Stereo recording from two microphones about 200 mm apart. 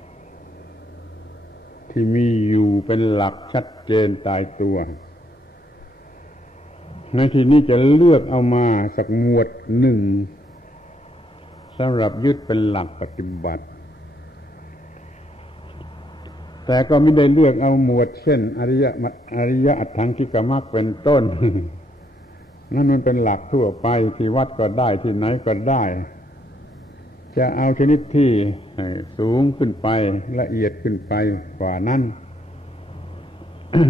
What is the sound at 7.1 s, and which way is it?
A man's voice, 25° left (ahead or behind).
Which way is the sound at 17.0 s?
25° left (ahead or behind).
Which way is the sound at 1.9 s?
40° left (ahead or behind).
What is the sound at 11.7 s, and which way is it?
A man's voice, 25° left (ahead or behind).